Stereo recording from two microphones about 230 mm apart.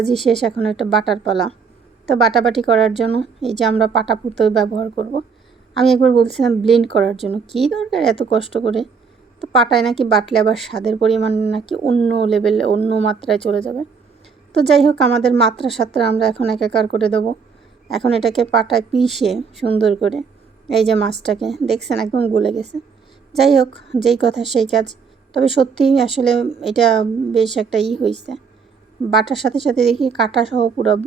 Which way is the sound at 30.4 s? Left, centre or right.
Left.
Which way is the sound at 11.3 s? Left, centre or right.
Left.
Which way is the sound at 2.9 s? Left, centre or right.
Left.